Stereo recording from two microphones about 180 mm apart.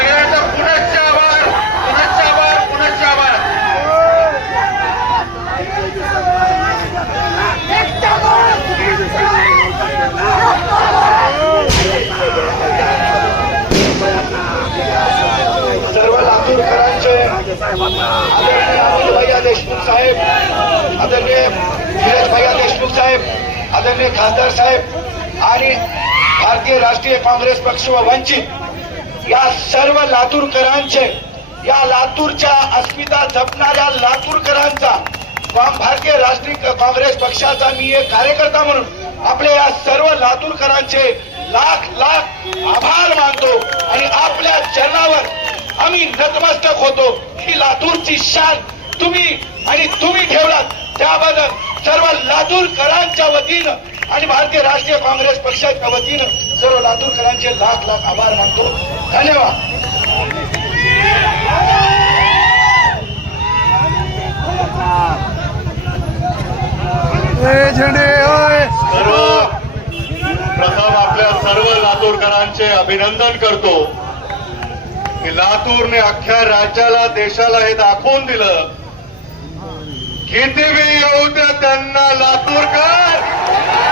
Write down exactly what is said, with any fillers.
आदरणीय भैया देशमुख साहेब, आदरणीय धीरज भैया देशमुख साहेब, आदरणीय खासदार साहेब आणि भारतीय राष्ट्रीय काँग्रेस पक्ष व वंचित या सर्व लातूरकरांचे, या लातूरच्या अस्मिता जपणाऱ्या लातूरकरांचा, भारतीय राष्ट्रीय काँग्रेस पक्षाचा मी एक कार्यकर्ता म्हणून आपल्या या सर्व लातूरकरांचे लाख लाख आभार मानतो आणि आपल्या चरणावर आम्ही नतमस्तक होतो. ही लातूरची शान तुम्ही आणि तुम्ही ठेवलात, त्याबद्दल सर्व लातूरकरांच्या वतीनं आणि भारतीय राष्ट्रीय काँग्रेस पक्षाच्या वतीनं सर्व लातूरकरांचे लाख लाख आभार मानतो. धन्यवाद. प्रथम आपल्या सर्व लातूरकरांचे अभिनंदन करतो की लातूरने अख्ख्या राज्याला, देशाला हे दाखवून दिलं, किती बी येऊ द्या त्यांना लातूरकर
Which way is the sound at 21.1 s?
45° left (ahead or behind).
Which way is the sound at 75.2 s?
60° left (ahead or behind).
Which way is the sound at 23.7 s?
45° left (ahead or behind).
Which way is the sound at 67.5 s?
10° right (ahead or behind).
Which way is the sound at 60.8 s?
40° left (ahead or behind).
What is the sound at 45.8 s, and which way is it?
A man's voice, 45° left (ahead or behind).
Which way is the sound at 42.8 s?
45° left (ahead or behind).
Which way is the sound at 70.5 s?
55° left (ahead or behind).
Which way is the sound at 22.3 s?
45° left (ahead or behind).